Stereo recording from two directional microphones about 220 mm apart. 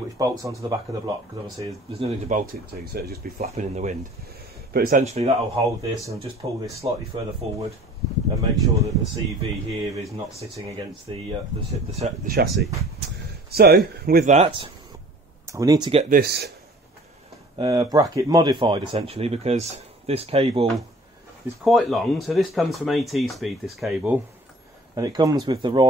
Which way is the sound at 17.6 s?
15° right (ahead or behind).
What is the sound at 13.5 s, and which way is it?
Speech, 45° right (ahead or behind).